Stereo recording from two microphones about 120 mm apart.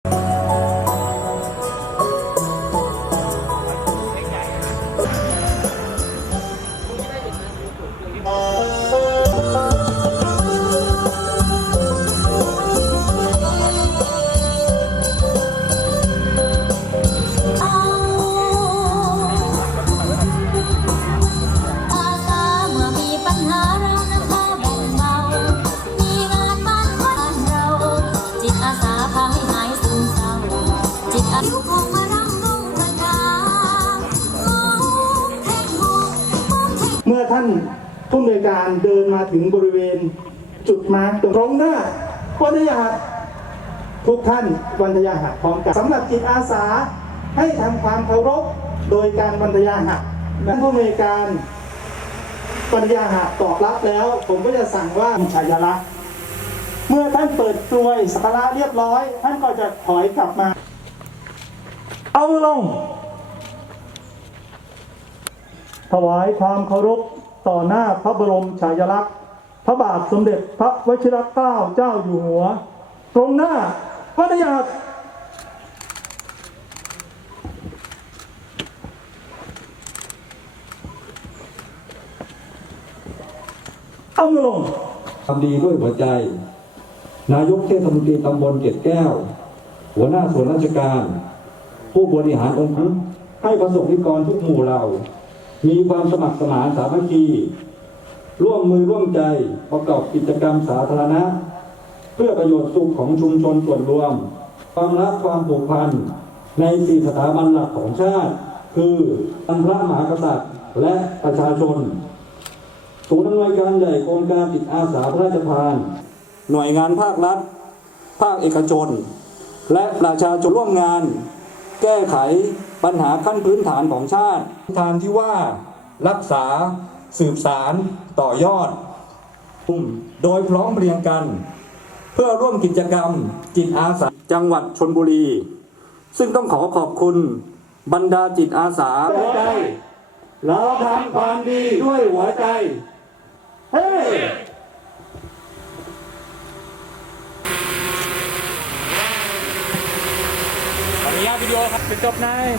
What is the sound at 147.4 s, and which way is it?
Vehicle, 10° right (ahead or behind).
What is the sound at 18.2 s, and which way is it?
Music, 15° left (ahead or behind).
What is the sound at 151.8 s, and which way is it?
A man's voice, 35° right (ahead or behind).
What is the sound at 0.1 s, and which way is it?
Music, 25° left (ahead or behind).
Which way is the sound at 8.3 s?
30° left (ahead or behind).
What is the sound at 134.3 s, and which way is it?
A man's voice, 40° right (ahead or behind).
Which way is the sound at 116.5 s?
45° left (ahead or behind).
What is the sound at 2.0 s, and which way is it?
Music, 25° left (ahead or behind).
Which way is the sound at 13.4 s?
35° left (ahead or behind).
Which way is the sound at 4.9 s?
30° left (ahead or behind).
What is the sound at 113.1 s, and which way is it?
A man's voice, 35° left (ahead or behind).